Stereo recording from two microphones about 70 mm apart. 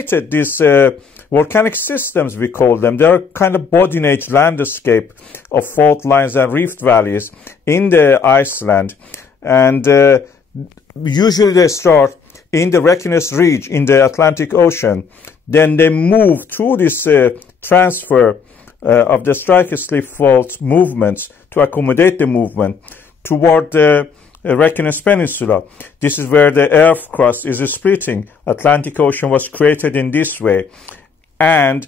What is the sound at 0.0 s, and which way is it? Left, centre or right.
Speech, left.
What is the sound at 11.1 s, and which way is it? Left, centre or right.
Speech, left.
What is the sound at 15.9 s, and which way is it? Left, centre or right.
Speech, left.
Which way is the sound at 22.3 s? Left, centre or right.
Left.